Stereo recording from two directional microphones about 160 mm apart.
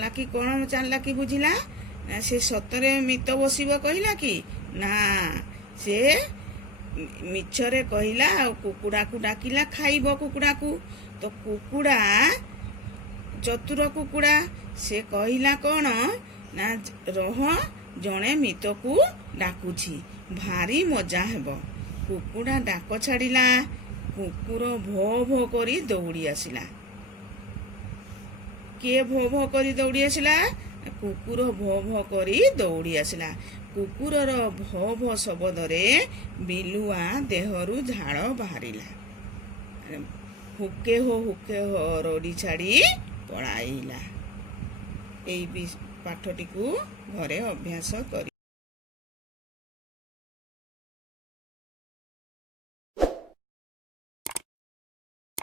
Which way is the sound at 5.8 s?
90° right.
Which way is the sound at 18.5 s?
90° right.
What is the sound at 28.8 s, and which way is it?
Speech, 90° right.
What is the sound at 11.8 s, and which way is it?
Speech, 90° right.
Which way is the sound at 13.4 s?
90° right.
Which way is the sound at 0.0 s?
85° right.